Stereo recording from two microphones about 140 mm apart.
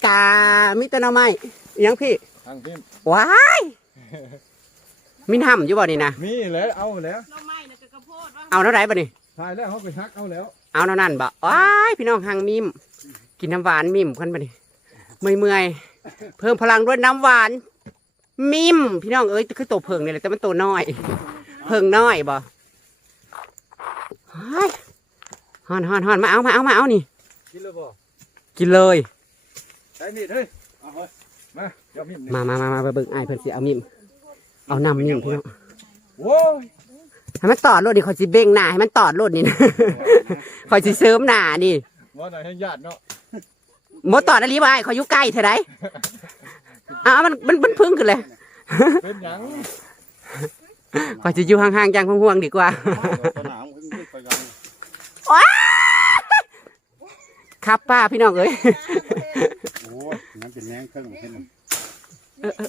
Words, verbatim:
กามิตรนาไม้ยังพี่ทางพี่ว้ายมินห้ำอยู่บ่นี่นะมีแล้วเอาแล้วเอาเท่าไหร่บ่นี่ถ่ายแล้วเขาไปฮักเอาแล้วเอาเท่านั้นบ่ว้ายพี่น้องหังมิมกินน้ำหวานมิมกันบ่นี่เมื่อยเมื่อยเพิ่มพลังด้วยน้ำหวานมิมพี่น้องเอ้ยคือตัวเพิงนี่แหละแต่มันตัวน้อยเพิงน้อยบ่ฮอนฮอนฮอนมาเอามาเอามาเอานี่กินเลยบ่กินเลยได้มีดเฮ้ยเอาเฮ้ยมาเดี๋ยวมิมมามามามาเบิ่งไอ้เพิ่นสิเอามิมเอานำมิมพี่น้องโว้ยให้มันตอดรถดิคอยสิเบ่งหน้าให้มันตอดรถนี่นะคอยสิเสริมหน้านี่ว่าไหนให้ญาติเนาะมดตอดอะไรบ้างคอยอยู่ใกล้เท่าไรอ้าวมันมันมันพึ่งขึ้นเลยเป็นยังคอยจะอยู่ห่างๆจังห่วงๆดีกว่าครับป้าพี่น้องเอ้ยโอ้ยนั่นเป็นแมงเครื่องเห็นไหมเออเออ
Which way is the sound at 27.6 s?
90° left.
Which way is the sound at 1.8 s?
15° left (ahead or behind).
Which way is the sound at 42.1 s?
45° left (ahead or behind).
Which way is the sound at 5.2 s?
5° left (ahead or behind).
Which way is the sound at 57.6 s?
10° left (ahead or behind).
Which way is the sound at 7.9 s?
45° right (ahead or behind).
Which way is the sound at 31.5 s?
90° left.